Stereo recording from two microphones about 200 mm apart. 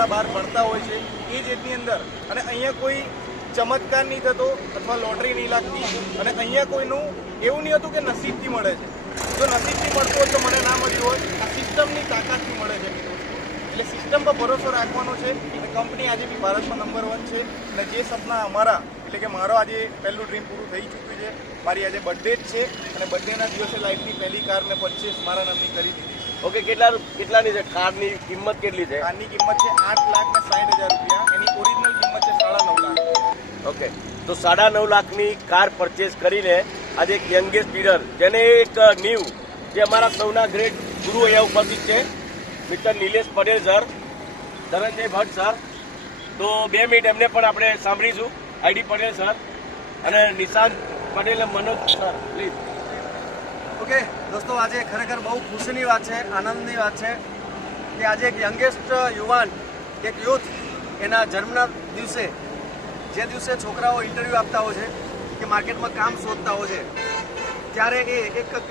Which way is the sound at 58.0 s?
5° right (ahead or behind).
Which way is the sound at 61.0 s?
5° right (ahead or behind).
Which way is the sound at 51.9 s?
35° right (ahead or behind).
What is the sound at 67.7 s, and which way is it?
Speech, 5° right (ahead or behind).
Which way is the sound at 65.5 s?
5° right (ahead or behind).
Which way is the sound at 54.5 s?
Centre (ahead or behind).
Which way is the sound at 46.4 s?
45° left (ahead or behind).